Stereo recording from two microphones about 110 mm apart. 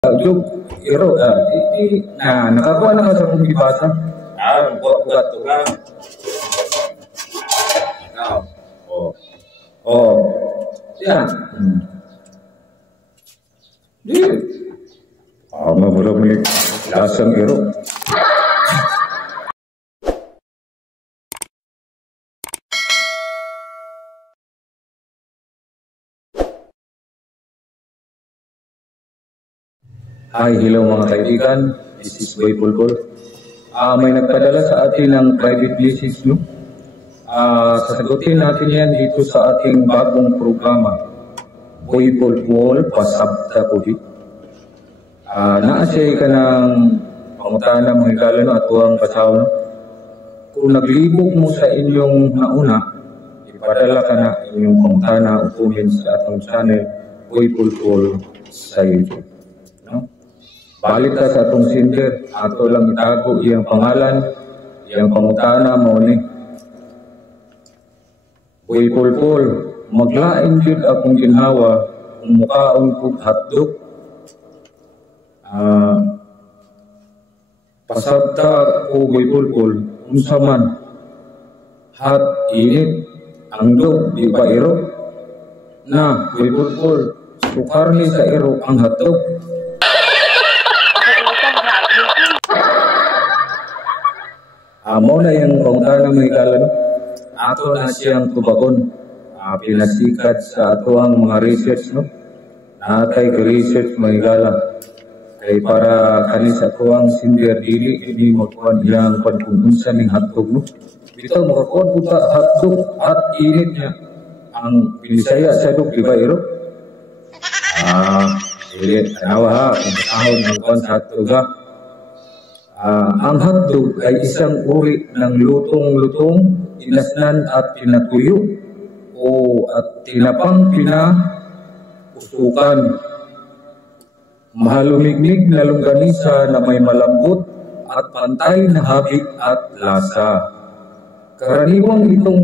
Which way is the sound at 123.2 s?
30° left (ahead or behind).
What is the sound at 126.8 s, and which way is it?
A man's voice, 30° left (ahead or behind).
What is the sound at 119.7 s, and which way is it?
Speech, centre (ahead or behind).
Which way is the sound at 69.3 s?
30° left (ahead or behind).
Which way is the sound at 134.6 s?
30° left (ahead or behind).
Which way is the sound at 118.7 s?
Centre (ahead or behind).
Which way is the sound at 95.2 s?
30° left (ahead or behind).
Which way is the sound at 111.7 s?
Centre (ahead or behind).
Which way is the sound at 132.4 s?
30° left (ahead or behind).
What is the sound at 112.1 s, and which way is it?
A man's voice, 25° left (ahead or behind).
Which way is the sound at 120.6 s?
30° left (ahead or behind).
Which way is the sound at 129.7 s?
30° left (ahead or behind).